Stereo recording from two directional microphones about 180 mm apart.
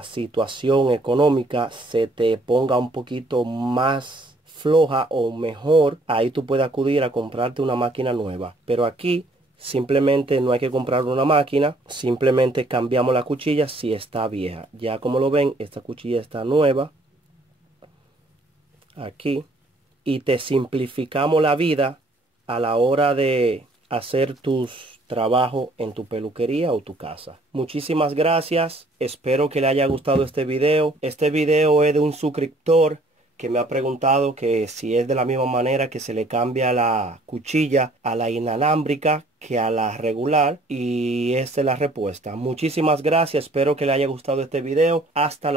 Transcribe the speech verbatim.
situación económica se te ponga un poquito más floja o mejor, ahí tú puedes acudir a comprarte una máquina nueva. Pero aquí simplemente no hay que comprar una máquina, simplemente cambiamos la cuchilla si está vieja. Ya como lo ven, esta cuchilla está nueva aquí, y te simplificamos la vida a la hora de hacer tus trabajos en tu peluquería o tu casa. Muchísimas gracias, espero que le haya gustado este video. Este video es de un suscriptor que me ha preguntado que si es de la misma manera que se le cambia la cuchilla a la inalámbrica que a la regular, y esta es la respuesta. Muchísimas gracias, espero que le haya gustado este video. Hasta la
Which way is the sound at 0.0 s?
30° right (ahead or behind).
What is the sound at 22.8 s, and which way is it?
Speech, 30° right (ahead or behind).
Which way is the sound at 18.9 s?
30° right (ahead or behind).